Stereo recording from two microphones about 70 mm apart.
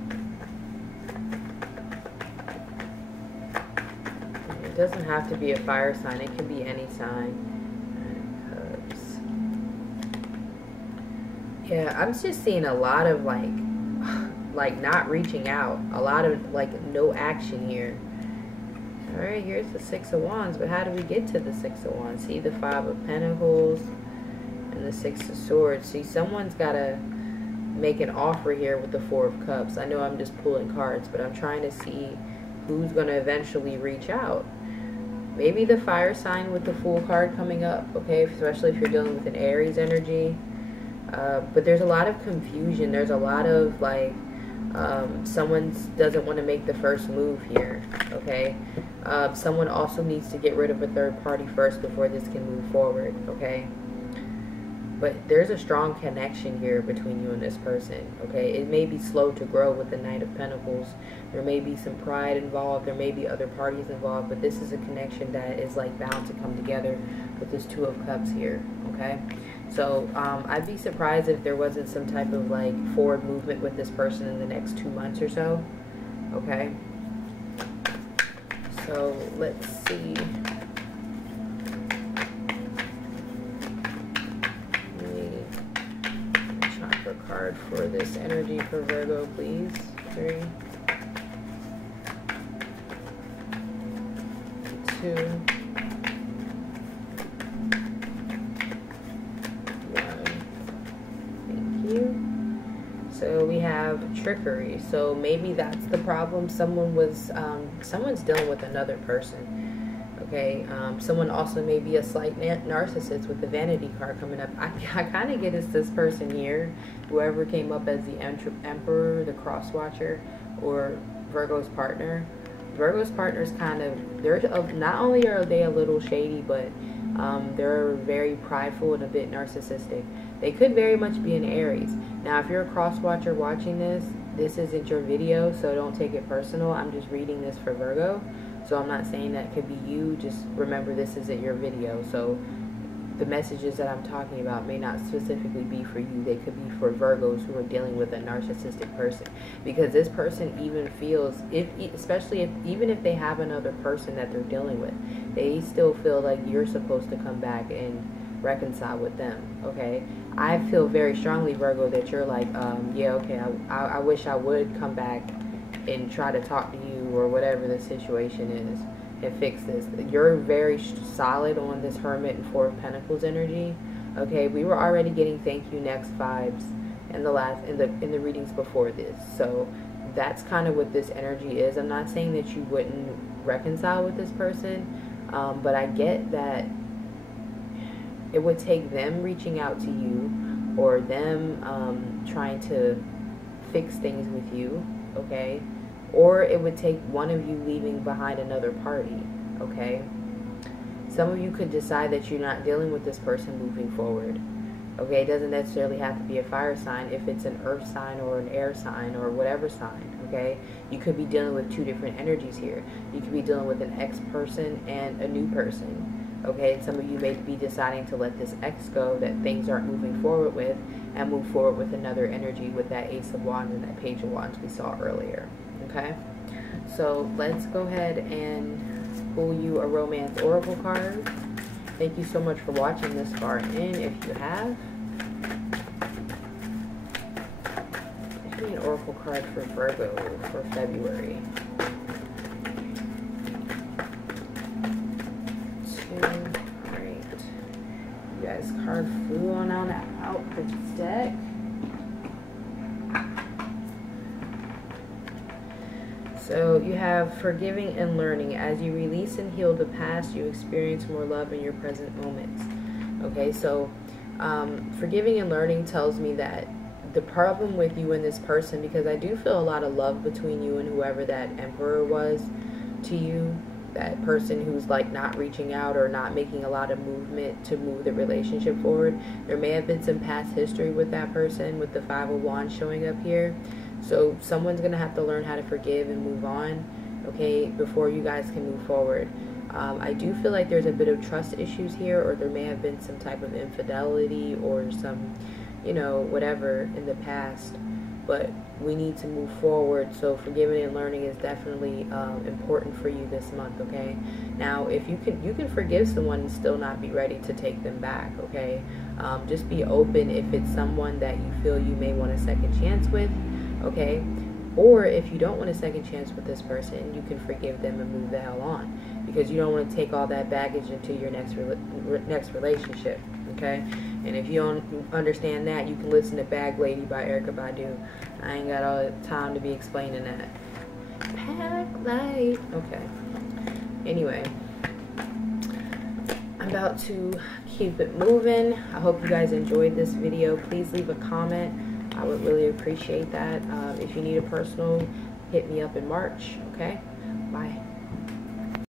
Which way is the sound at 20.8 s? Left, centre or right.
Centre.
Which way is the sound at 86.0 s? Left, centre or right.
Centre.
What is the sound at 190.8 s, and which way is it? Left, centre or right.
A woman's voice, centre.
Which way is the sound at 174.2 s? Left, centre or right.
Centre.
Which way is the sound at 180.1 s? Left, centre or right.
Centre.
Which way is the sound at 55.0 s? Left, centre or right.
Centre.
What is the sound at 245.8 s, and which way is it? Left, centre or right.
Chopping, left.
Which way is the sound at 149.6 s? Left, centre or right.
Centre.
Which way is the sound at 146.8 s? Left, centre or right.
Centre.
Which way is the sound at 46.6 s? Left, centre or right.
Centre.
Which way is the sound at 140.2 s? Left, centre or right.
Centre.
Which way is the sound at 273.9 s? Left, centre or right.
Centre.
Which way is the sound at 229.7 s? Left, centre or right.
Centre.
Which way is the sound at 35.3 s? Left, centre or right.
Centre.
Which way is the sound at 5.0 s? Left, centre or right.
Centre.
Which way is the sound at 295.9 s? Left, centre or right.
Centre.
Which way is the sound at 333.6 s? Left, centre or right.
Centre.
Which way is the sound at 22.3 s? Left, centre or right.
Centre.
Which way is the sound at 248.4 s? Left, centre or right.
Centre.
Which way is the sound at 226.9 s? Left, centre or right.
Left.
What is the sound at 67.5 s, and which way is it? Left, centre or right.
Speech, left.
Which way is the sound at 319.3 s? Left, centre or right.
Centre.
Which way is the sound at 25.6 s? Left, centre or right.
Centre.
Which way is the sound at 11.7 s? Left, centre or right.
Centre.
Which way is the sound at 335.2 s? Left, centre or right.
Left.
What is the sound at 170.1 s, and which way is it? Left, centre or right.
A woman's voice, centre.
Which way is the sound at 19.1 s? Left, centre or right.
Centre.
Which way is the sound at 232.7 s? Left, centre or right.
Left.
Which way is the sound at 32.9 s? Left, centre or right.
Centre.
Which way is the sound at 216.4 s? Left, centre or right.
Centre.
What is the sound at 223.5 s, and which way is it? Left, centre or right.
Speech, centre.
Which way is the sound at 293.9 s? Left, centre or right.
Centre.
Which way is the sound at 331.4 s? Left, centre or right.
Centre.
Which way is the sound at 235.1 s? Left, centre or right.
Centre.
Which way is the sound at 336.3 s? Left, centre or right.
Centre.